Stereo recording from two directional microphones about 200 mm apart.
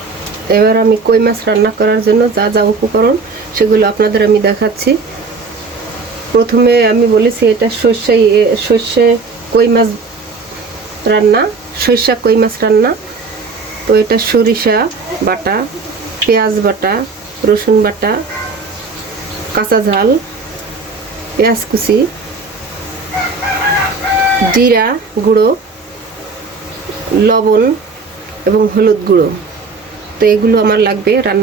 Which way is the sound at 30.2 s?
50° right (ahead or behind).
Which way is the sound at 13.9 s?
50° right (ahead or behind).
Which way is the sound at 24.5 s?
50° right (ahead or behind).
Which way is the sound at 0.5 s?
50° right (ahead or behind).